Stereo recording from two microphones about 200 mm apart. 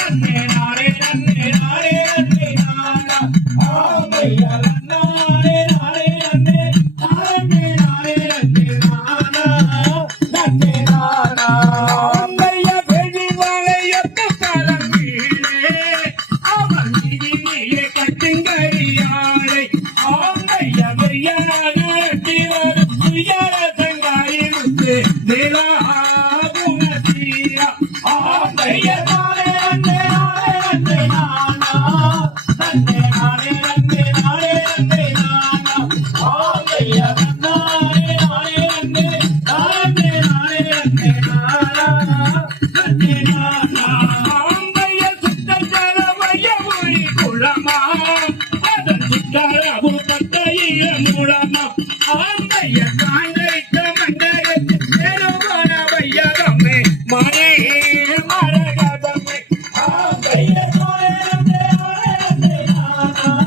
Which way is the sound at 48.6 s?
30° left (ahead or behind).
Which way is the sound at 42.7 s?
40° left (ahead or behind).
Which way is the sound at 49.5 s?
40° left (ahead or behind).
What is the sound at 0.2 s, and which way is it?
Music, 45° right (ahead or behind).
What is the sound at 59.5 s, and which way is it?
Music, 50° right (ahead or behind).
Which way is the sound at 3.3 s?
60° left (ahead or behind).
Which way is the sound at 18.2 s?
55° right (ahead or behind).